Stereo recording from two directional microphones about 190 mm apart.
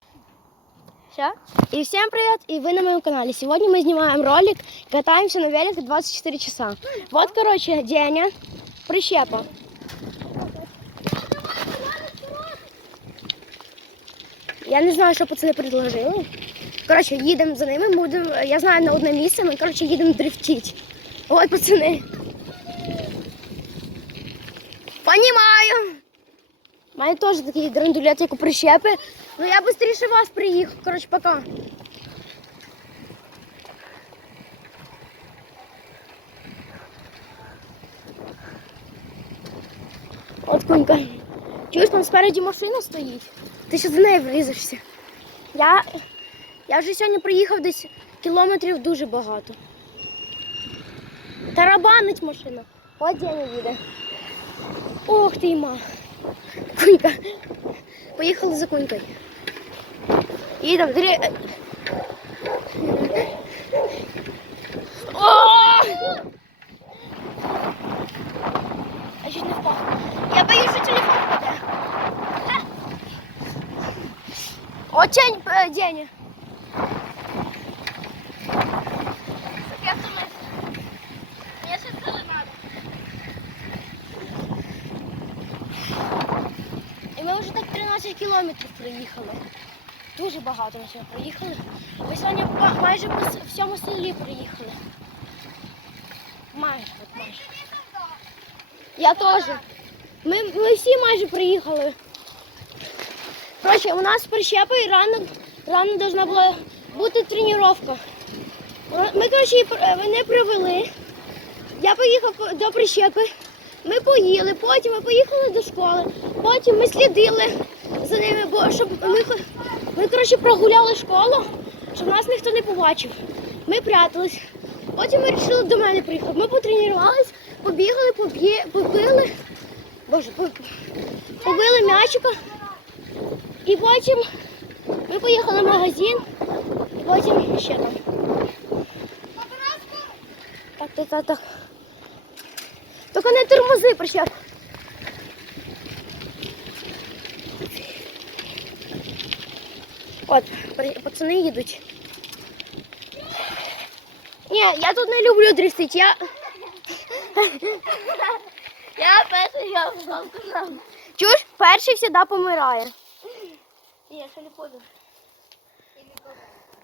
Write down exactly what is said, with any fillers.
Все. И всем привет, и вы на моем канале. Сегодня мы снимаем ролик, катаемся на велике двадцать четыре часа. Вот, короче, Деня, прищепа. Я не знаю, що пацани предложили. Коротше, їдемо за ними, будемо, я знаю, на одне місце, ми, коротше, їдемо дрифтити. От, пацани. Понімаю. У мене теж такий драндулет, як у прищепи. Ну я швидше вас приїхав. Коротше, пока. От кунька. Чуєш, там спереді машина стоїть. Ти ще за нею врізаєшся. Я, я вже сьогодні приїхав десь кілометрів дуже багато. Тарабанить машина. От Деня їде. Ох ти, ма. Кунька. Поїхали за кунькою. Їдемо. Дри... Я чуть не впав. Я боюсь, що телефон впаде. Очень, Деня. Я втомився. Мені ще сили треба. І ми вже так тринадцять кілометрів проїхали. Дуже багато ми сьогодні проїхали. Ми сьогодні майже по всьому селі проїхали. Майже, от майже. Я теж. Ми, ми всі майже приїхали. Короче, у нас з прищепою рано, рано должна була бути тренування. Ми, короче, мене привели. Я поїхав до прищепи. Ми поїли, потім ми поїхали до школи. Потім ми слідили за ними, бо щоб ми, ми короче, прогуляли школу, щоб нас ніхто не побачив. Ми прятались. Потім ми вирішили до мене приїхати. Ми потренувалися, побігали, поб'є, побили. Боже, побили м'ячика. І потім ми поїхали в магазин, і потім ще там. Так, так, так, так. Тільки не тормози, прищеп. От, пацани їдуть. Ні, я тут не люблю дрифтити, я... Я перший, я вам сказав. Чуєш, перший завжди помирає. Я ще не понял.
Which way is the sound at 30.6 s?
40° left (ahead or behind).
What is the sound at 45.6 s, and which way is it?
Speech, 15° left (ahead or behind).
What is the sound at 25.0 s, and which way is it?
A child's voice, 70° left (ahead or behind).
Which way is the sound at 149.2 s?
35° right (ahead or behind).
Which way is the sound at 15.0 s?
40° left (ahead or behind).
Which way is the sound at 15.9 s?
45° left (ahead or behind).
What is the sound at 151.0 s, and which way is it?
Speech, 50° left (ahead or behind).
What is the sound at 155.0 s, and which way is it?
Speech, 15° left (ahead or behind).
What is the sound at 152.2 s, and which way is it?
Fire, 35° right (ahead or behind).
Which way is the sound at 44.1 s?
60° left (ahead or behind).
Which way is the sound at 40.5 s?
35° left (ahead or behind).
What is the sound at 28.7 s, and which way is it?
Speech, 40° left (ahead or behind).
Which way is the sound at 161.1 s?
5° left (ahead or behind).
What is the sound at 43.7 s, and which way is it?
Speech, 40° left (ahead or behind).